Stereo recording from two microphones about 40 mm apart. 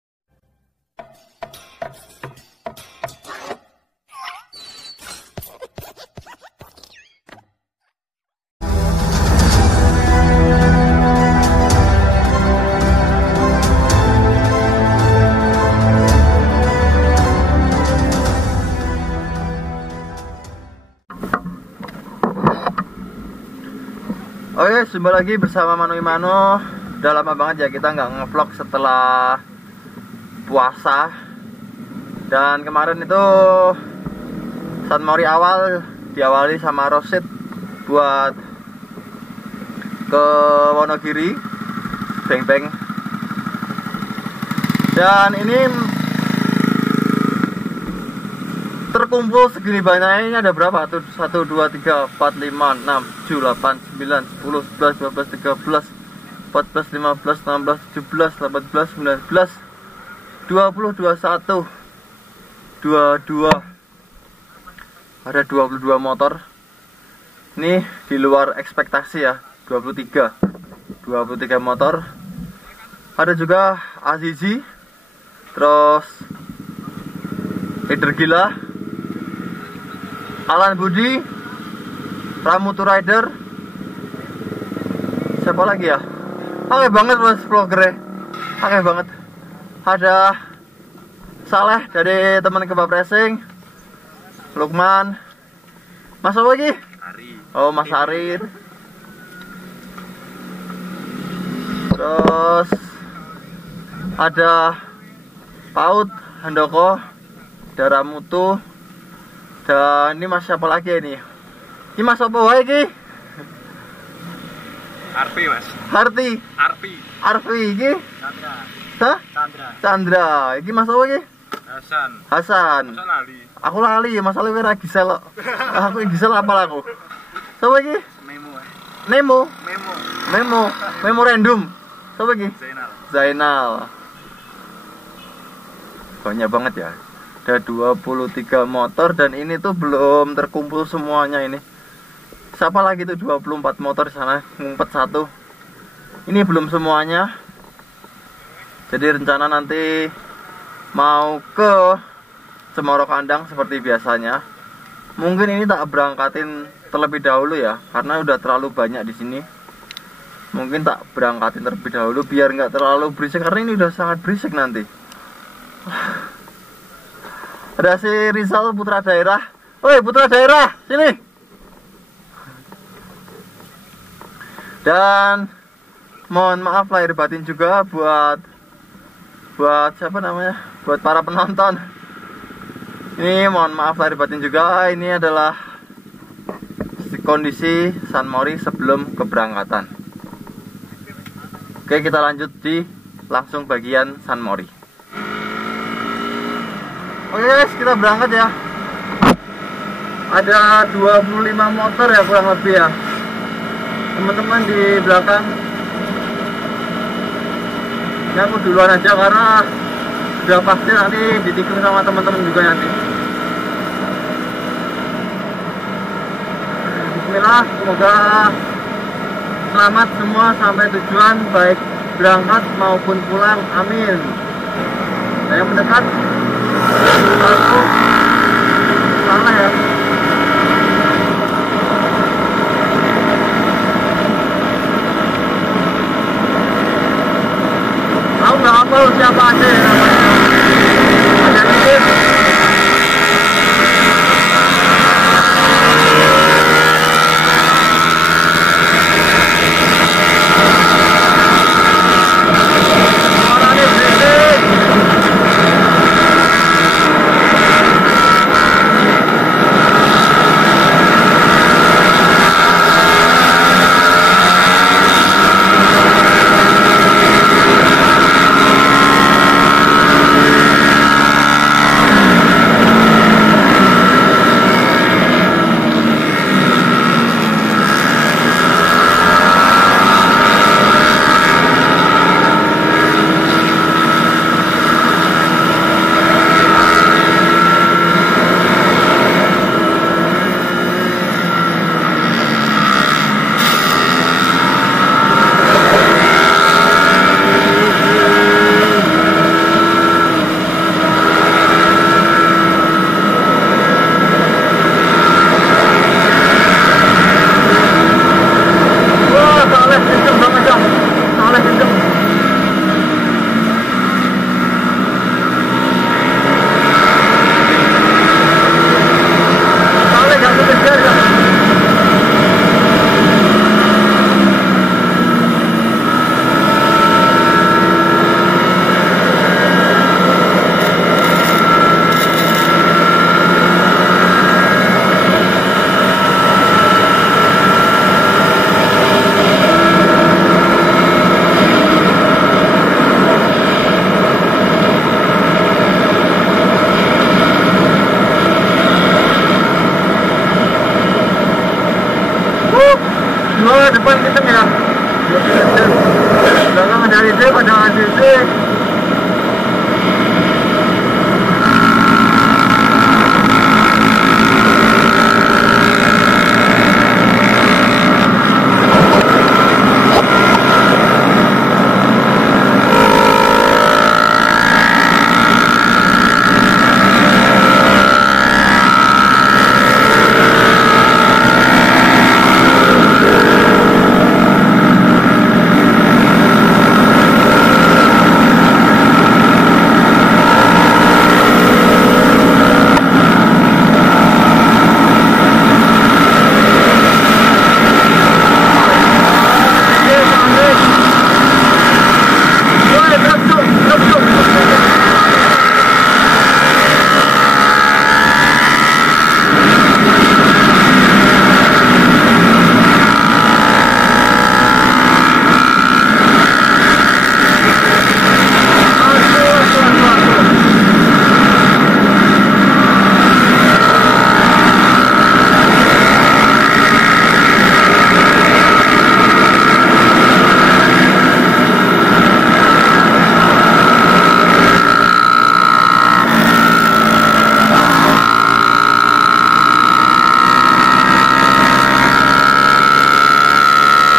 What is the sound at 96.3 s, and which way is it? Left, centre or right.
Speech, centre.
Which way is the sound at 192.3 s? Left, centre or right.
Centre.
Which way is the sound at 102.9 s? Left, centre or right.
Centre.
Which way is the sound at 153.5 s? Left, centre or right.
Centre.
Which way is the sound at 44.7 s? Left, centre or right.
Left.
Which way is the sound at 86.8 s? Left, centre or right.
Centre.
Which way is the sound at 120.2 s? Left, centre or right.
Centre.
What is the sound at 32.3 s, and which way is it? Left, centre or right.
Speech, centre.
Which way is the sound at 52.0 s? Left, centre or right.
Left.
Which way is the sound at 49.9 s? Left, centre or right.
Centre.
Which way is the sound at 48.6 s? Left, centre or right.
Left.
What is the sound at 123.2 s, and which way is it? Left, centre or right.
A man's voice, centre.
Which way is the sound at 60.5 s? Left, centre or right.
Centre.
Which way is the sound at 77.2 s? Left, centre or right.
Centre.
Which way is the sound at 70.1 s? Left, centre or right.
Centre.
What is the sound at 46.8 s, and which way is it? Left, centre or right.
Vehicle, left.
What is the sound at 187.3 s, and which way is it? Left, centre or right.
Speech, centre.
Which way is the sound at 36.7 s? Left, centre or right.
Centre.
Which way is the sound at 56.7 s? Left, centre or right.
Centre.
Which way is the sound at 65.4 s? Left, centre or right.
Centre.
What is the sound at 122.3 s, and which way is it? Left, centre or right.
A man's voice, centre.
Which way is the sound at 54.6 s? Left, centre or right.
Left.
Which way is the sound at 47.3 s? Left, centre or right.
Left.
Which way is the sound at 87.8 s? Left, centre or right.
Centre.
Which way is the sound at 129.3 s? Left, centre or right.
Left.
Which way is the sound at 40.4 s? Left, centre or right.
Left.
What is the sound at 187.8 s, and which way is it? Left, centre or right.
Speech, centre.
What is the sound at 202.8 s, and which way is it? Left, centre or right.
Vehicle, left.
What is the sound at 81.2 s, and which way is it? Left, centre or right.
Vehicle, centre.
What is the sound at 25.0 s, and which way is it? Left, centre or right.
Speech, centre.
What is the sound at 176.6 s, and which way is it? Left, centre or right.
Speech, centre.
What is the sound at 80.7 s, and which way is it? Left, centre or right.
A man's voice, left.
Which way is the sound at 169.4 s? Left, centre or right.
Centre.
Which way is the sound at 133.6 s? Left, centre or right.
Left.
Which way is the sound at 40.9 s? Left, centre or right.
Centre.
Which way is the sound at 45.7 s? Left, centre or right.
Left.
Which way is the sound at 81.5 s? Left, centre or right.
Left.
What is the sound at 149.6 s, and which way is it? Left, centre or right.
Speech, centre.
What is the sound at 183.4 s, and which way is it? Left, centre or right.
A man's voice, centre.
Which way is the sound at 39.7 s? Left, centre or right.
Left.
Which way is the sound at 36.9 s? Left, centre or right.
Left.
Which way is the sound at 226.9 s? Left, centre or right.
Centre.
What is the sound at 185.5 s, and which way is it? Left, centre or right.
Speech, centre.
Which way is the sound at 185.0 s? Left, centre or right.
Left.